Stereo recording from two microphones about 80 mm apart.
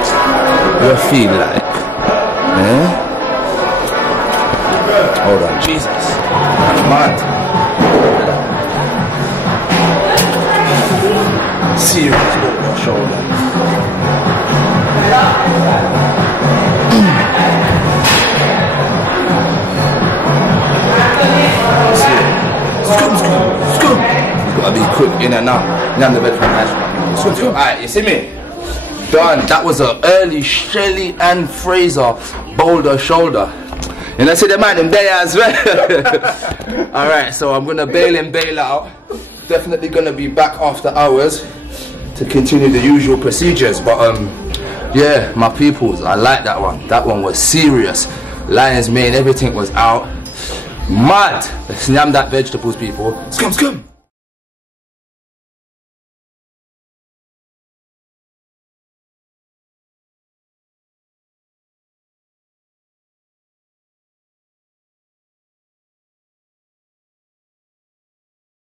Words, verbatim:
What I feel like? Eh? Hold on, Jesus. Mad. Serious over your shoulder. Scoop, scoop, scoop. You gotta be quick in and out. You're on the bed for a nice. Scoop, scoop. Alright, you see me? Done. That was an early Shelly and Fraser boulder shoulder. And I see the man in there as well. Alright, so I'm gonna bail in, bail out. Definitely gonna be back after hours to continue the usual procedures. But um yeah, my peoples, I like that one. That one was serious. Lion's mane, everything was out. Mad. Let's yam that vegetables, people. Scum, scum.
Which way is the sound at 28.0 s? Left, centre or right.
Centre.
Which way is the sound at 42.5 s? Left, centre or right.
Centre.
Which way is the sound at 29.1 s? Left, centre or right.
Centre.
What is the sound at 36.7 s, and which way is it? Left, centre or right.
A man's voice, left.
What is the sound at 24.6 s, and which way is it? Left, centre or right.
A man's voice, centre.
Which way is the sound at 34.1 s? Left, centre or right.
Centre.